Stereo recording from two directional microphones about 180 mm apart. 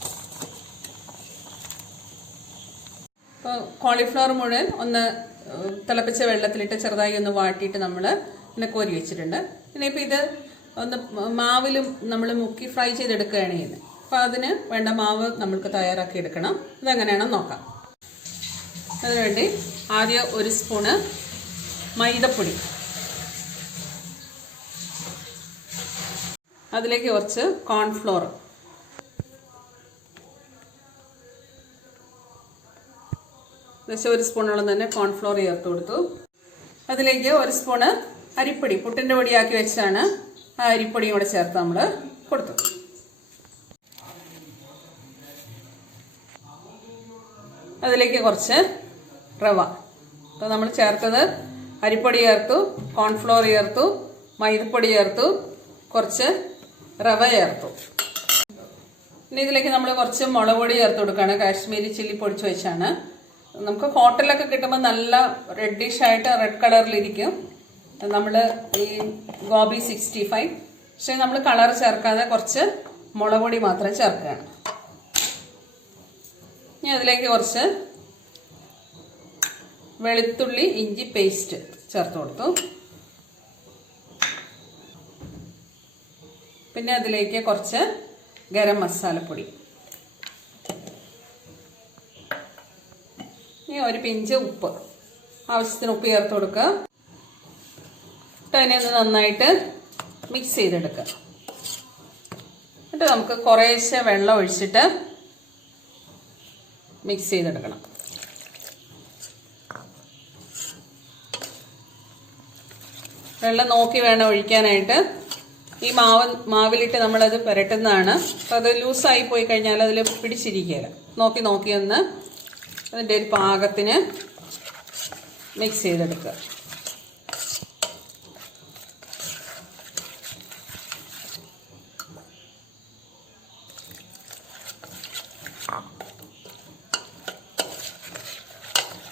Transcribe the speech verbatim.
ഇപ്പോൾ കോളിഫ്ലവർ മുഴുവൻ ഒന്ന് തിളപ്പിച്ച വെള്ളത്തിലിട്ട് ചെറുതായി ഒന്ന് വാട്ടിയിട്ട് നമ്മൾ ഇങ്ങനെ കോരി വെച്ചിട്ടുണ്ട്. ഇനിയിപ്പോൾ ഇത് ഒന്ന് മാവിലും നമ്മൾ മുക്കി ഫ്രൈ ചെയ്തെടുക്കുകയാണ് ചെയ്യുന്നത്. അപ്പോൾ അതിന് വേണ്ട മാവ് നമ്മൾക്ക് തയ്യാറാക്കി എടുക്കണം. ഇതെങ്ങനെയാണെന്ന് നോക്കാം. അതിനുവേണ്ടി ആദ്യം ഒരു സ്പൂണ് മൈദപ്പൊടി, അതിലേക്ക് കുറച്ച് കോൺഫ്ലോർ, ഏകദേശം ഒരു സ്പൂണോളം തന്നെ കോൺഫ്ലോർ ചേർത്ത് കൊടുത്തു. അതിലേക്ക് ഒരു സ്പൂണ് അരിപ്പൊടി, പുട്ടിൻ്റെ പൊടിയാക്കി വെച്ചാണ് ആ അരിപ്പൊടിയും കൂടെ ചേർത്ത് നമ്മൾ കൊടുത്തു. അതിലേക്ക് കുറച്ച് റവ, അപ്പോൾ നമ്മൾ ചേർത്തത് അരിപ്പൊടി ചേർത്തു, കോൺഫ്ലോർ ചേർത്തു, മൈദപ്പൊടി ചേർത്തു, കുറച്ച് റവ ചേർത്തു. ഇനി ഇതിലേക്ക് നമ്മൾ കുറച്ച് മുളക് പൊടി ചേർത്ത് കൊടുക്കുകയാണ്. കാശ്മീരി ചില്ലി പൊടിച്ച് വെച്ചാണ്. നമുക്ക് ഹോട്ടലിലൊക്കെ കിട്ടുമ്പോൾ നല്ല റെഡിഷ് ആയിട്ട് റെഡ് കളറിലിരിക്കും നമ്മൾ ഈ ഗോബി സിക്സ്റ്റി ഫൈവ്. പക്ഷേ നമ്മൾ കളർ ചേർക്കാതെ കുറച്ച് മുളക് പൊടി മാത്രം ചേർക്കുകയാണ്. ഇനി അതിലേക്ക് കുറച്ച് വെളുത്തുള്ളി ഇഞ്ചി പേസ്റ്റ് ചേർത്ത് കൊടുത്തു. പിന്നെ അതിലേക്ക് കുറച്ച് ഗരം മസാലപ്പൊടി, ഇനി ഒരു പിഞ്ച് ഉപ്പ്, ആവശ്യത്തിന് ഉപ്പ് ചേർത്ത് കൊടുക്കുക. അതിനെ ഒന്ന് നന്നായിട്ട് മിക്സ് ചെയ്തെടുക്കുക. എന്നിട്ട് നമുക്ക് കുറേശ്ശെ വെള്ളം ഒഴിച്ചിട്ട് മിക്സ് ചെയ്തെടുക്കണം. വെള്ളം നോക്കി വേണം ഒഴിക്കാനായിട്ട്. ഈ മാവ് മാവിലിട്ട് നമ്മളത് പുരട്ടുന്നതാണ്. അപ്പം അത് ലൂസായി പോയി കഴിഞ്ഞാൽ അതിൽ പിടിച്ചിരിക്കുകയില്ല. നോക്കി നോക്കി ഒന്ന് അതിൻ്റെ ഒരു പാകത്തിന് മിക്സ് ചെയ്തെടുക്കുക.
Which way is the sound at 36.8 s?
10° right (ahead or behind).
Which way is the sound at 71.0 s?
5° right (ahead or behind).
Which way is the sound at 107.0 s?
5° right (ahead or behind).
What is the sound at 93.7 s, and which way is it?
A woman's voice, centre (ahead or behind).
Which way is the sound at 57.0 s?
5° right (ahead or behind).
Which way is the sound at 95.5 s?
20° right (ahead or behind).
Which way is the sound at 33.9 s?
Centre (ahead or behind).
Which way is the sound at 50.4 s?
5° right (ahead or behind).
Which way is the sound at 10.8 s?
Centre (ahead or behind).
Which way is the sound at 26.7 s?
Centre (ahead or behind).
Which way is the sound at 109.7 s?
10° right (ahead or behind).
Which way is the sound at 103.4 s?
Centre (ahead or behind).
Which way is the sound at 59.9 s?
5° right (ahead or behind).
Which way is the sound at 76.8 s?
5° right (ahead or behind).